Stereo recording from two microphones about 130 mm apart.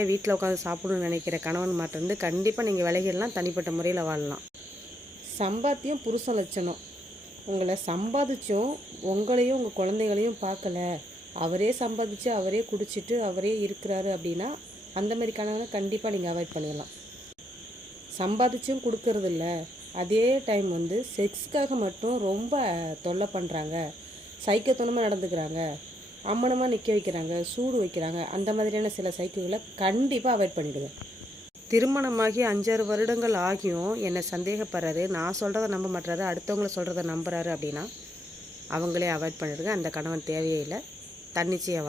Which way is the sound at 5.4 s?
65° right (ahead or behind).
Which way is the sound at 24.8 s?
60° right (ahead or behind).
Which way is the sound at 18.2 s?
40° right (ahead or behind).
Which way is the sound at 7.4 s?
50° right (ahead or behind).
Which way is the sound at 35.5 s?
20° right (ahead or behind).